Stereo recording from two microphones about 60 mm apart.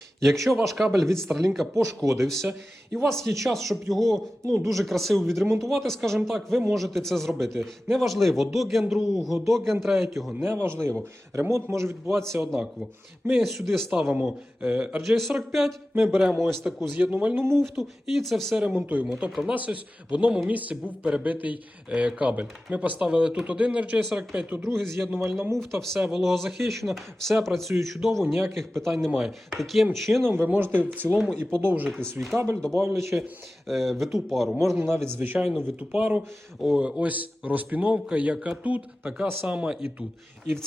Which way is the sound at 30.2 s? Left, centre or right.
Right.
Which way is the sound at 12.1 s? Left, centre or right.
Centre.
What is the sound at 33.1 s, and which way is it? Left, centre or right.
Speech, centre.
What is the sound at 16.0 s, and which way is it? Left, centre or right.
Speech, centre.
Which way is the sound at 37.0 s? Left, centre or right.
Right.